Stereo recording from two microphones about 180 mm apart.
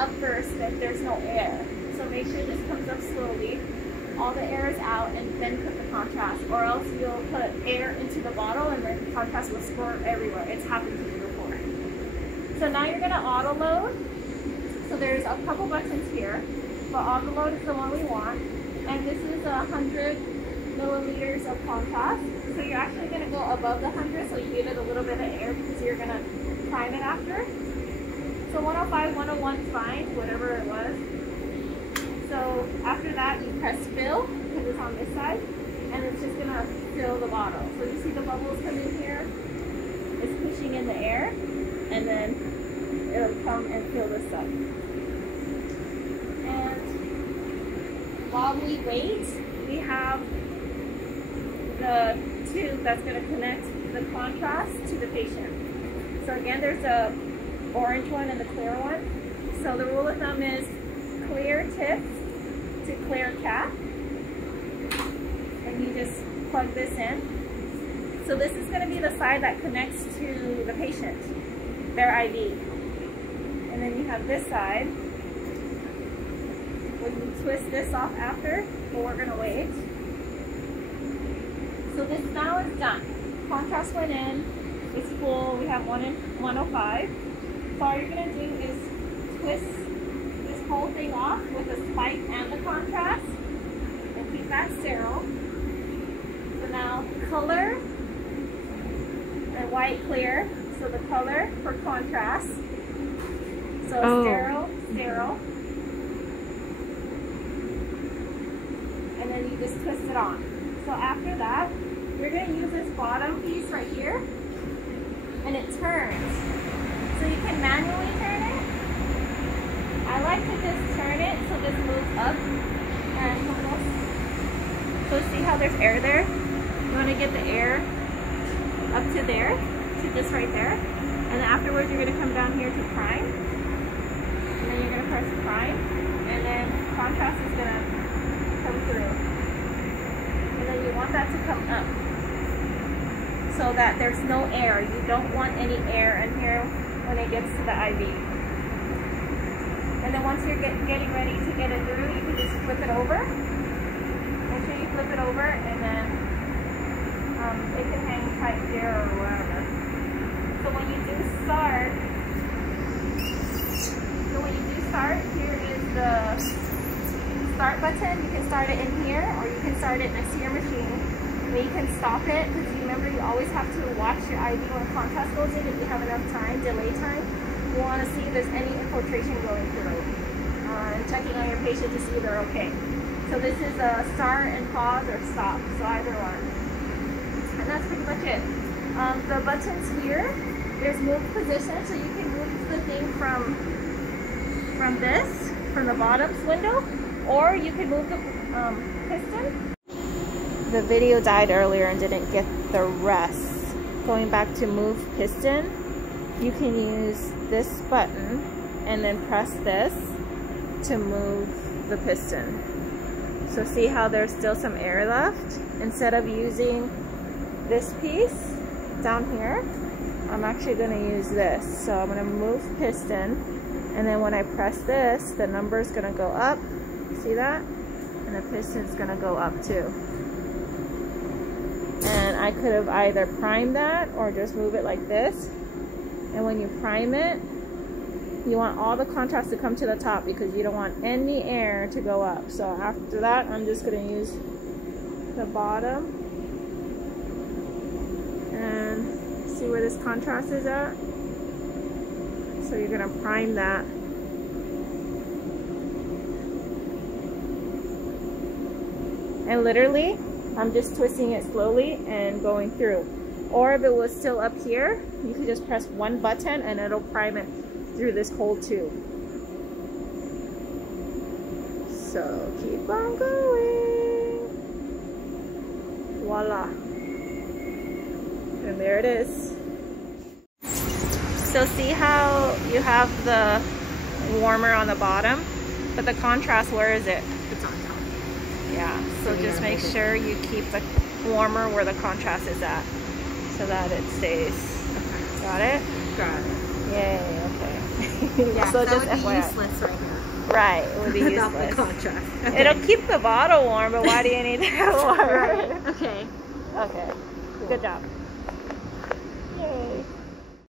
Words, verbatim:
up first if there's no air. So make sure this comes up slowly. All the air is out, and then put the contrast, or else you'll put air into the bottle and then the contrast will squirt everywhere. It's happened to me before. So now you're going to auto load. So there's a couple buttons here, but auto load is the one we want. And this is a hundred milliliters of contrast. So you're actually going to go above the hundred, so you give it a little bit of air because you're going to prime it after. So one oh five, one oh one is fine, whatever it was. So after that, you press fill, because it's on this side, and it's just gonna fill the bottle. So you see the bubbles come in here, it's pushing in the air, and then it'll come and fill this up. And while we wait, we have the tube that's gonna connect the contrast to the patient. So again, there's a orange one and the clear one. So the rule of thumb is clear tips to clear cap, and you just plug this in. So this is going to be the side that connects to the patient, their I V. And then you have this side. When you twist this off after, but we're going to wait. So this now is done. Contrast went in, it's full, we have one in one oh five. So all you're going to do is twist whole thing off with the spike and the contrast and keep that sterile. So now color and white clear. So the color for contrast. So oh. sterile, sterile. And then you just twist it on. So after that, you're going to use this bottom piece right here, and it turns. So you can manually turn it. I like to just turn it so this moves up and almost. So see how there's air there? You want to get the air up to there, to just right there. And then afterwards you're going to come down here to prime. And then you're going to press prime. And then contrast is going to come through. And then you want that to come up, so that there's no air. You don't want any air in here when it gets to the I V. And then once you're get, getting ready to get it through, you can just flip it over. Make sure you flip it over, and then um, it can hang tight here or wherever. So when you do start, so when you do start, here is the start button. You can start it in here, or you can start it next to your machine. And you can stop it, because you remember you always have to watch your I V when contrast goes in if you have enough time, delay time. You want to see if there's any infiltration going through. Uh, and checking on your patient to see if they're okay. So this is a start and pause or stop, so either one. And that's pretty much it. Um, the buttons here, there's move position, so you can move the thing from from this, from the bottom's window, or you can move the um, piston. The video died earlier and didn't get the rest. Going back to move piston, you can use this button and then press this to move the piston. So see how there's still some air left? Instead of using this piece down here, I'm actually going to use this. So I'm going to move piston, and then when I press this, the number is going to go up. See that? And the piston's going to go up too. And I could have either primed that or just move it like this. And when you prime it, you want all the contrast to come to the top because you don't want any air to go up. So after that, I'm just going to use the bottom and see where this contrast is at. So you're going to prime that. And literally, I'm just twisting it slowly and going through. Or if it was still up here, you could just press one button and it'll prime it through this whole tube. So keep on going. Voila. And there it is. So see how you have the warmer on the bottom, but the contrast, where is it? It's on top. Yeah, so just make sure you keep the warmer where the contrast is at so that it stays. Okay. Got it? Got it. Yay, okay. Yeah, so that just would be F Y I. Useless right here. Right, it would be useless. The contrast. Okay. It'll keep the bottle warm, but why do you need that warm? Right. Okay. Okay. Cool. Good job. Yay.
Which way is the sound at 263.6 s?
15° right (ahead or behind).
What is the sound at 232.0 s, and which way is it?
A woman's voice, 20° right (ahead or behind).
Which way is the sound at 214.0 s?
15° right (ahead or behind).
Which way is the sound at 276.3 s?
10° right (ahead or behind).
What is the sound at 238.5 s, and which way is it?
A woman's voice, 20° right (ahead or behind).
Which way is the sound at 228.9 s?
15° right (ahead or behind).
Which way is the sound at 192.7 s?
Centre (ahead or behind).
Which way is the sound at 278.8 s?
5° right (ahead or behind).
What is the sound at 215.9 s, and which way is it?
A woman's voice, 20° right (ahead or behind).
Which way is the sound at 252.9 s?
10° right (ahead or behind).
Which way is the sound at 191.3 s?
Centre (ahead or behind).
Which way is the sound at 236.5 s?
20° right (ahead or behind).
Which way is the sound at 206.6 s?
20° right (ahead or behind).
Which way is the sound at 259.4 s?
10° right (ahead or behind).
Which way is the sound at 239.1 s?
20° right (ahead or behind).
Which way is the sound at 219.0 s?
10° right (ahead or behind).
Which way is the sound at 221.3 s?
15° right (ahead or behind).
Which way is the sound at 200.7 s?
20° right (ahead or behind).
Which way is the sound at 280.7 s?
Centre (ahead or behind).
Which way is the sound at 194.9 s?
Centre (ahead or behind).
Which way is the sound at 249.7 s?
10° right (ahead or behind).